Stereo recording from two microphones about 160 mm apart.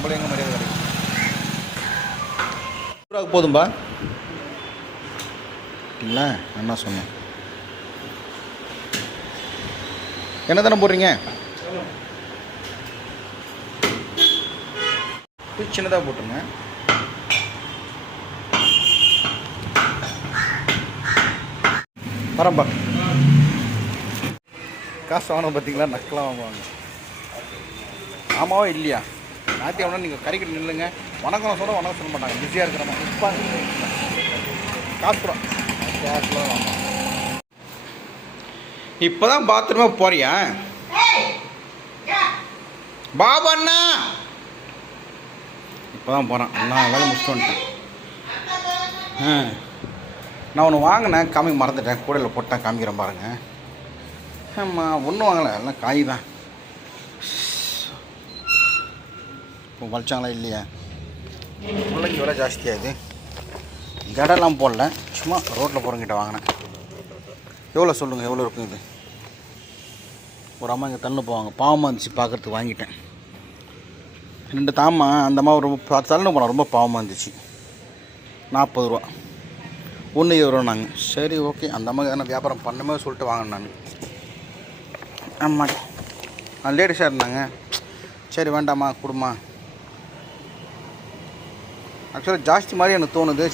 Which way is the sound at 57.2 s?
15° left (ahead or behind).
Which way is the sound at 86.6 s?
15° left (ahead or behind).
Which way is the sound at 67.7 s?
20° left (ahead or behind).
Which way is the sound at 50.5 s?
10° left (ahead or behind).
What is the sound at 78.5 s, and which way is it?
A man's voice, 10° left (ahead or behind).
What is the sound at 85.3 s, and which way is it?
Speech, 20° left (ahead or behind).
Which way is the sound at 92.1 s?
5° left (ahead or behind).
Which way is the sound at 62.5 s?
20° left (ahead or behind).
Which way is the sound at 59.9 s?
20° left (ahead or behind).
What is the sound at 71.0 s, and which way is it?
Speech, 35° left (ahead or behind).